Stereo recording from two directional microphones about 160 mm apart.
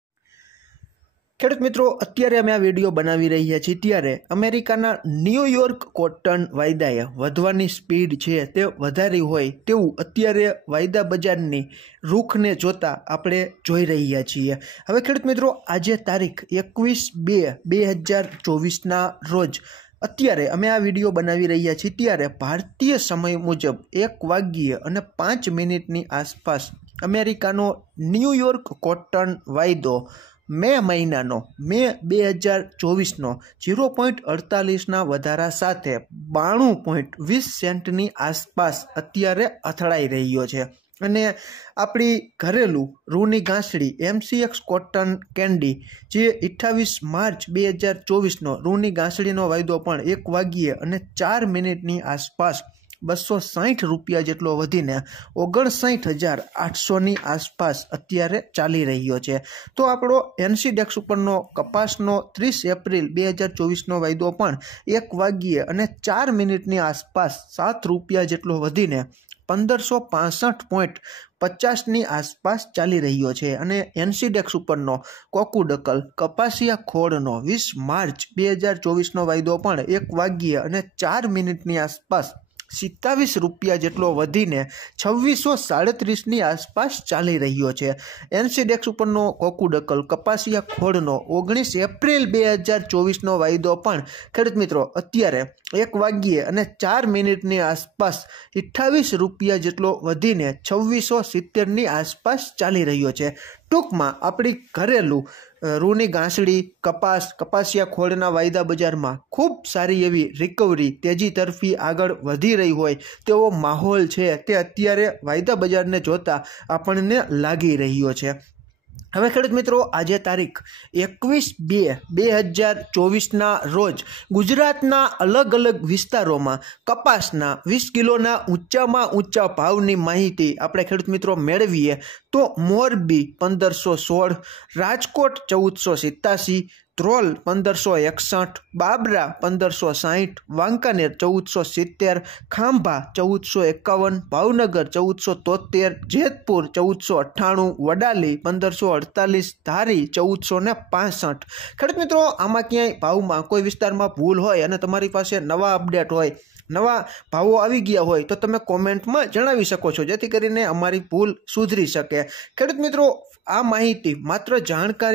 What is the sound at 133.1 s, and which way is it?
A man's voice, 35° right (ahead or behind).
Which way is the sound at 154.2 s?
55° right (ahead or behind).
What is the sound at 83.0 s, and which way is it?
Speech, 55° right (ahead or behind).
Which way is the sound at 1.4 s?
40° right (ahead or behind).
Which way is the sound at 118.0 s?
30° right (ahead or behind).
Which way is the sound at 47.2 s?
30° right (ahead or behind).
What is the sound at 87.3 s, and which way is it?
Speech, 25° right (ahead or behind).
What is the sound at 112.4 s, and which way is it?
Speech, 45° right (ahead or behind).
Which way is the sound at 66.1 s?
35° right (ahead or behind).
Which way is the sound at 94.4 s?
30° right (ahead or behind).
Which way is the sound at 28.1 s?
40° right (ahead or behind).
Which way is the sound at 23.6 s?
30° right (ahead or behind).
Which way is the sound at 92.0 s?
45° right (ahead or behind).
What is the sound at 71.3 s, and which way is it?
Speech, 25° right (ahead or behind).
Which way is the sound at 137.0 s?
55° right (ahead or behind).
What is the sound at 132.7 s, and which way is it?
Speech, 50° right (ahead or behind).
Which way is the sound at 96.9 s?
35° right (ahead or behind).